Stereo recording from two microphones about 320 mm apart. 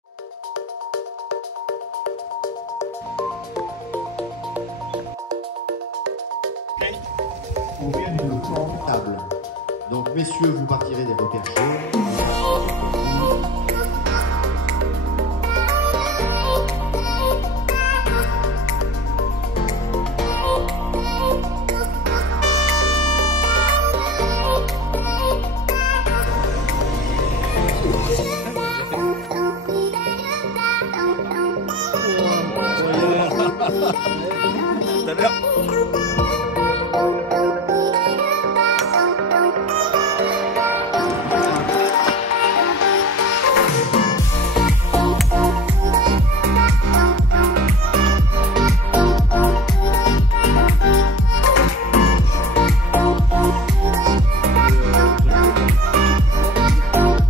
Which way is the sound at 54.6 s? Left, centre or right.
Right.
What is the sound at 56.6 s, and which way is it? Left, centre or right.
Music, centre.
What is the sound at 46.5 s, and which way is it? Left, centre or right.
Music, right.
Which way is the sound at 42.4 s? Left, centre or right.
Left.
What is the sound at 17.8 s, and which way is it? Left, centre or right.
Music, left.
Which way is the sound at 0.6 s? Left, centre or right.
Left.